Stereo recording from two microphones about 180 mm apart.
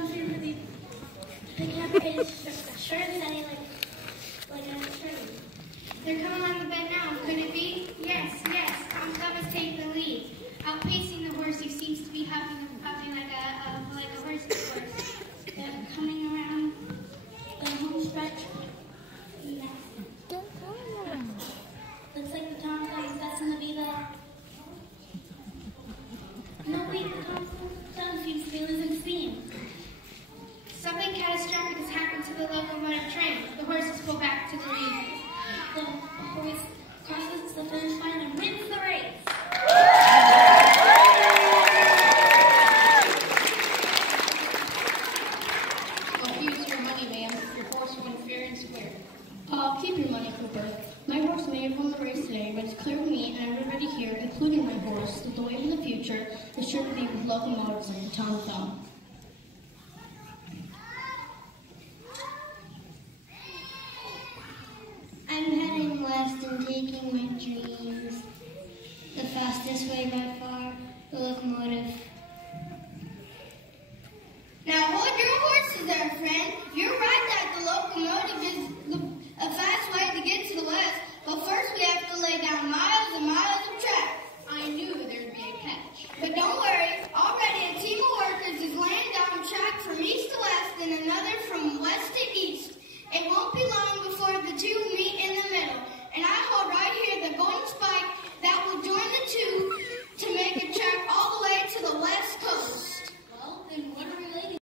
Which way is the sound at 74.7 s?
50° right (ahead or behind).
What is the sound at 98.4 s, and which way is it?
Child singing, 55° right (ahead or behind).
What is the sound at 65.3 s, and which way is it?
Child singing, 55° right (ahead or behind).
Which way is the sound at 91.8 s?
55° right (ahead or behind).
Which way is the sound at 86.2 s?
50° right (ahead or behind).